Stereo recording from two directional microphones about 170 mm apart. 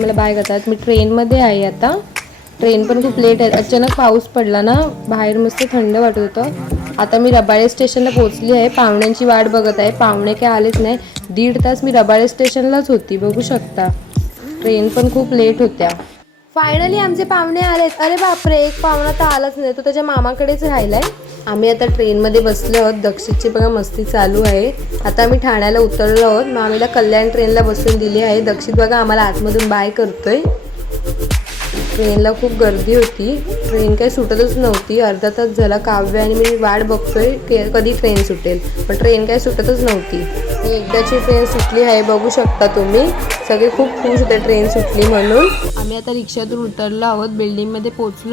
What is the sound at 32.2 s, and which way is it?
Speech, 20° left (ahead or behind).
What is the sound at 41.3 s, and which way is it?
Speech, 20° left (ahead or behind).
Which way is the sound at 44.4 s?
15° left (ahead or behind).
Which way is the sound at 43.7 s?
Centre (ahead or behind).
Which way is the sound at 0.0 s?
25° left (ahead or behind).